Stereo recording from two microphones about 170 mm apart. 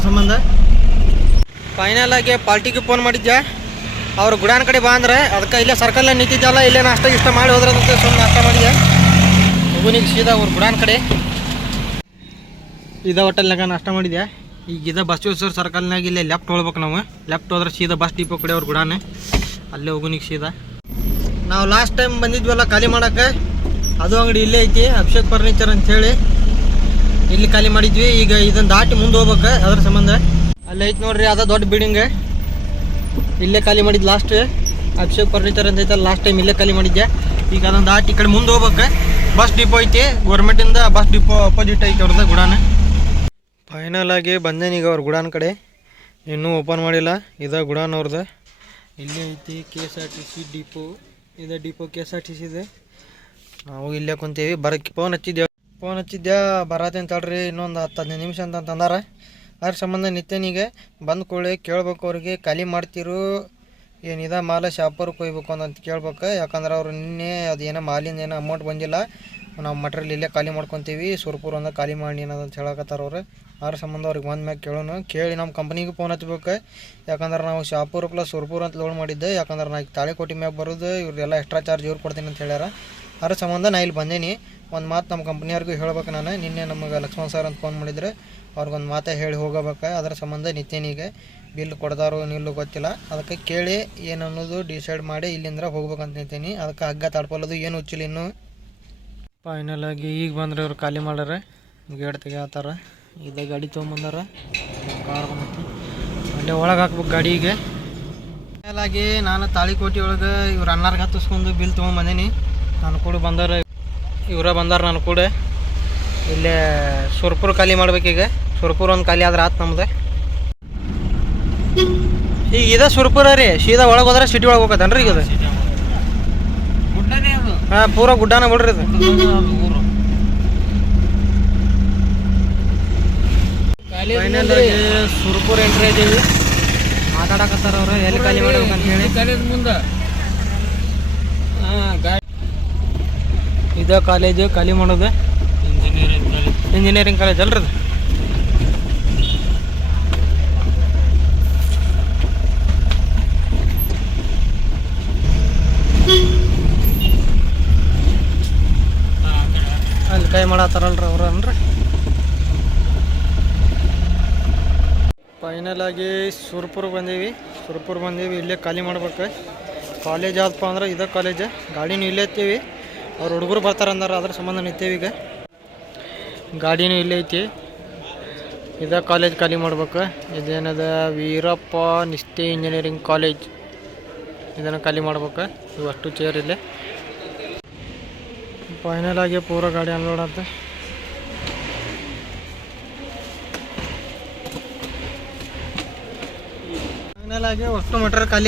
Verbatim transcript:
ಸಂಬಂಧ ಫೈನಲ್ ಆಗಿ ಪಾರ್ಟಿಗೆ ಫೋನ್ ಮಾಡಿದ್ದೆ. ಅವ್ರು ಗುಡಾನ್ ಕಡೆ ಬಾ ಅಂದ್ರೆ ಅದಕ್ಕೆ ಇಲ್ಲೇ ಸರ್ಕಲ್ ನಿಂತಿದ್ದಲ್ಲ, ಇಲ್ಲೇ ನಾಷ್ಟ ಇಷ್ಟ ಮಾಡಿ ಹೋದ್ರೆ ಅಂತ ಸುಮ್ಮನೆ ನಾಷ್ಟ ಮಾಡಿದೆ. ಮಗುನಿಗೆ ಸೀದಾ ಅವ್ರು ಗುಡಾನ್ ಕಡೆ ಇದ ಹೋಟೆಲ್ನಾಗ ನಾಷ್ಟ ಮಾಡಿದೆ. ಈಗ ಇದ ಬಸವೇಶ್ವರ ಸರ್ಕಲ್ನಾಗ ಇಲ್ಲೇ ಲೆಫ್ಟ್ ಹೊಳ್ಬೇಕು ನಾವು. ಲೆಫ್ಟ್ ಹೋದ್ರೆ ಸೀದಾ ಬಸ್ ಡಿಪೋ ಕಡೆ ಅವ್ರು ಗುಡಾನೆ, ಅಲ್ಲೇ ಹೋಗೋನಿಗೆ ಸೀದಾ. ನಾವು ಲಾಸ್ಟ್ ಟೈಮ್ ಬಂದಿದ್ವಲ್ಲ ಖಾಲಿ ಮಾಡೋಕ್ಕೆ, ಅದು ಅಂಗಡಿ ಇಲ್ಲೇ ಐತಿ ಅಭಿಷೇಕ್ ಫರ್ನಿಚರ್ ಅಂಥೇಳಿ, ಇಲ್ಲಿ ಖಾಲಿ ಮಾಡಿದ್ವಿ. ಈಗ ಇದನ್ನು ದಾಟಿ ಮುಂದೆ ಹೋಗ್ಬೇಕು, ಅದ್ರ ಸಂಬಂಧ ಅಲ್ಲೇ ಐತಿ ನೋಡ್ರಿ ಅದ ದೊಡ್ಡ ಬಿಲ್ಡಿಂಗ್, ಇಲ್ಲೇ ಖಾಲಿ ಮಾಡಿದ್ದು ಲಾಸ್ಟ್ ಅಭಿಷೇಕ್ ಫರ್ನಿಚರ್ ಅಂತ ಐತಲ್ಲ, ಲಾಸ್ಟ್ ಟೈಮ್ ಇಲ್ಲೇ ಖಾಲಿ ಮಾಡಿದ್ದೆ. ಈಗ ಅದನ್ನು ದಾಟಿ ಈ ಕಡೆ ಮುಂದೆ ಹೋಗ್ಬೇಕು, ಬಸ್ ಡಿಪೋ ಐತಿ ಗೌರ್ಮೆಂಟಿಂದ, ಬಸ್ ಡಿಪೋ ಅಪೋಸಿಟ್ ಐತಿ ಅವ್ರದ್ದು ಗುಡಾನ. ಫೈನಲ್ ಆಗಿ ಬಂದೇನಿ ಈಗ ಅವ್ರ ಗುಡಾನ್ ಕಡೆ, ಇನ್ನೂ ಓಪನ್ ಮಾಡಿಲ್ಲ. ಇದ ಗುಡಾನ್ ಅವ್ರದ್ದು, ಇಲ್ಲೇ ಐತಿ K S R T C depot, ಇದು depot K S R T C ಇದೆ. ನಾವು ಇಲ್ಲೇ ಕುಂತೀವಿ. ಬರಕ್ಕೆ ಫೋನ್ ಹಚ್ಚಿದ್ದೆ ಫೋನ್ ಹಚ್ಚಿದ್ದೆ ಬರತ್ತೆ ಅಂತ ಹೇಳ್ರಿ, ಇನ್ನೊಂದು ಹತ್ತು ಹದಿನೈದು ನಿಮಿಷ ಅಂತ ಅಂದಾರ. ಅದ್ರ ಸಂಬಂಧ ನಿತ್ಯನಿಗೆ ಬಂದು ಕೂಡಲೇ ಕೇಳ್ಬೇಕು ಅವ್ರಿಗೆ, ಖಾಲಿ ಮಾಡ್ತಿರು ಏನಿದೆ ಮಾಲ ಶಾಪರ್ಗೆ ಕೊಯ್ಬೇಕು ಅಂತ ಕೇಳ್ಬೇಕು. ಯಾಕಂದ್ರೆ ಅವ್ರು ನಿನ್ನೆ ಅದು ಏನೋ ಮಾಲಿಂದ ಏನೋ ಅಮೌಂಟ್ ಬಂದಿಲ್ಲ, ನಾವು ಮಟ್ರಿಯಲ್ ಇಲ್ಲೇ ಖಾಲಿ ಮಾಡ್ಕೊತೀವಿ ಸುರ್ಪುರ್ ಅಂದ ಖಾಲಿ ಮಾಡಿ ಅನ್ನೋದಂತ ಹೇಳಕತ್ತಾರ ಅವ್ರು. ಅದ್ರ ಸಂಬಂಧ ಅವ್ರಿಗೆ ಬಂದ ಮ್ಯಾಗ ಕೇಳೋಣ, ಕೇಳಿ ನಮ್ಮ ಕಂಪ್ನಿಗೆ ಫೋನ್ ಹಚ್ಬೇಕು. ಯಾಕಂದ್ರೆ ನಾವು ಶಾಪುರ್ ಪ್ಲಸ್ ಸುರ್ಪುರ್ ಅಂತ ಲೋಡ್ ಮಾಡಿದ್ದೆ, ಯಾಕಂದ್ರೆ ನಾ ಈಗ ತಾಳಿಕೋಟಿ ಮ್ಯಾಗ ಬರೋದು ಇವ್ರೆಲ್ಲ ಎಕ್ಸ್ಟ್ರಾ ಚಾರ್ಜ್ ಇವ್ರು ಕೊಡ್ತೀನಿ ಅಂತ ಹೇಳ್ಯಾರ. ಅದ್ರ ಸಂಬಂಧ ನಾ ಇಲ್ಲಿ ಬಂದೇನಿ. ಒಂದು ಮಾತು ನಮ್ಮ ಕಂಪ್ನಿಯವ್ರಿಗೂ ಹೇಳ್ಬೇಕು. ನಾನು ನಿನ್ನೆ ನಮಗೆ ಲಕ್ಷ್ಮಣ್ ಸರ್ ಅಂತ ಫೋನ್ ಮಾಡಿದ್ರೆ ಅವ್ರಿಗೊಂದು ಮಾತೇ ಹೇಳಿ ಹೋಗಬೇಕು. ಅದರ ಸಂಬಂಧ ನಿತ್ಯನಿಗೆ ಬಿಲ್ ಕೊಡ್ತಾರೋ ನಿಲ್ಲು ಗೊತ್ತಿಲ್ಲ, ಅದಕ್ಕೆ ಕೇಳಿ ಏನು ಅನ್ನೋದು ಡಿಸೈಡ್ ಮಾಡಿ ಇಲ್ಲಿಂದ ಹೋಗ್ಬೇಕಂತ ನಿಂತೀನಿ. ಅದಕ್ಕೆ ಹಗ್ಗ ತಾಡ್ಕೊಳ್ಳೋದು ಏನು ಹುಚ್ಚಿಲ್ಲ ಇನ್ನೂ. ಫೈನಲ್ ಆಗಿ ಈಗ ಬಂದ್ರೆ ಇವ್ರು ಖಾಲಿ ಮಾಡ್ಯಾರ, ಗೇಟ್ ತೆಗಿತಾರ. ಇದೇ ಗಾಡಿ ತೊಗೊಂಬಂದಾರ, ಕಾರ್ ಬಂದೈತಿ, ಅಲ್ಲೇ ಒಳಗೆ ಹಾಕ್ಬೇಕು ಗಾಡಿಗೆ. ಫೈನಲಾಗಿ ನಾನು ತಾಳಿಕೋಟಿ ಒಳಗೆ ಇವ್ರು ಅನ್ನಾರ್ಗೆ ಹತ್ತಿಸ್ಕೊಂಡು ಬಿಲ್ ತೊಗೊಂಬಂದೀನಿ. ನಾನು ಕೂಡ ಬಂದಾರ, ಇವರ ಬಂದಾರ ನಾನು ಕೂಡ. ಇಲ್ಲೇ ಸುರ್ಪುರ್ ಖಾಲಿ ಮಾಡ್ಬೇಕೀಗ. ಸುರ್ಪುರ್ ಒಂದು ಖಾಲಿ ಆದ್ರೆ ಆತು ನಮ್ದು. ಈಗ ಇದ ಸುರ್ಪುರ ರೀ, ಸೀದಾ ಒಳಗೆ ಹೋದ್ರೆ ಸಿಟಿ ಒಳಗೆ ಹೋಗತ್ತೇನ್ರಿ ಈಗ? ಅದು ಹಾಂ ಪೂರ ಗುಡ್ಡಾನ ಬಿಡ್ರಿ ಇದು. ಫೈನಲ್ ಸುರ್ಪುರ್ ಎಂಟ್ರಿ ಇದೀವಿ. ಮಾತಾಡಕತ್ತಾರ ಅವ್ರು ಎಲ್ಲಿ ಖಾಲಿ ಮಾಡ್ಬೇಕಂತ ಹೇಳಿ. ಮುಂದೆ ಹಾಂ ಗಾಡಿ ಇದ ಕಾಲೇಜು ಖಾಲಿ ಮಾಡೋದು, ಇಂಜಿನಿಯರಿಂಗ್ ಇಂಜಿನಿಯರಿಂಗ್ ಕಾಲೇಜ್ ಅಲ್ರಿ. ಅಲ್ಲಿ ಕೈ ಮಾಡತ್ತಾರಲ್ರಿ ಅವ್ರು ಅನ್ರಿ. ಫೈನಲ್ ಆಗಿ ಸುರ್ಪುರ್ ಬಂದೀವಿ. ಸುರ್ಪುರ್ ಬಂದೀವಿ, ಇಲ್ಲೇ ಖಾಲಿ ಮಾಡ್ಬೇಕು. ಕಾಲೇಜ್ ಆದಪ್ಪ ಅಂದ್ರೆ ಇದೇ ಕಾಲೇಜ್. ಗಾಡಿನೂ ಇಲ್ಲೇ ಐತೀವಿ, ಅವ್ರು ಹುಡುಗರು ಬರ್ತಾರೆ ಅಂದಾರ, ಅದ್ರ ಸಂಬಂಧ ನಿಂತೀವಿ. ಈಗ ಗಾಡಿನೂ ಇಲ್ಲೇ ಐತಿ. ಇದೇ ಕಾಲೇಜ್ ಖಾಲಿ ಮಾಡ್ಬೇಕು. ಇದೇನದ ವೀರಪ್ಪ ನಿಷ್ಠೆ ಇಂಜಿನಿಯರಿಂಗ್ ಕಾಲೇಜ್, ಇದನ್ನು ಖಾಲಿ ಮಾಡ್ಬೇಕು. ಇವಷ್ಟು ಚೇರ್ ಇಲ್ಲೇ. ಫೈನಲ್ ಆಗಿ ಪೂರ ಗಾಡಿ ಅನ್ಲೋಡ್ ಅಂತ. ಫೈನಲ್ ಆಗಿ ಅಷ್ಟು ಮೀಟರ್ ಖಾಲಿ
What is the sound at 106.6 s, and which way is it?
Speech, centre (ahead or behind).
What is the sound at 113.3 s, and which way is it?
Speech, centre (ahead or behind).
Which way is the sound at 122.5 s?
10° left (ahead or behind).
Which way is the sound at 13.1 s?
10° right (ahead or behind).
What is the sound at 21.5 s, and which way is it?
A man's voice, 5° right (ahead or behind).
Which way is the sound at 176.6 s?
5° left (ahead or behind).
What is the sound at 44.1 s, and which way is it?
Speech, 15° left (ahead or behind).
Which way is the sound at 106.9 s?
20° right (ahead or behind).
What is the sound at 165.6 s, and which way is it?
A man's voice, centre (ahead or behind).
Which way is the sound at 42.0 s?
5° left (ahead or behind).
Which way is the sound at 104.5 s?
90° left.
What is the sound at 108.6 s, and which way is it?
Speech, centre (ahead or behind).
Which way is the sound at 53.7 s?
Centre (ahead or behind).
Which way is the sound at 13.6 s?
5° left (ahead or behind).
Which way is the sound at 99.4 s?
5° right (ahead or behind).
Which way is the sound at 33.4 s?
15° right (ahead or behind).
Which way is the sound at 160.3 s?
15° right (ahead or behind).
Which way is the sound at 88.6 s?
Centre (ahead or behind).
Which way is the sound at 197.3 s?
5° left (ahead or behind).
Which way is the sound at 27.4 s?
5° right (ahead or behind).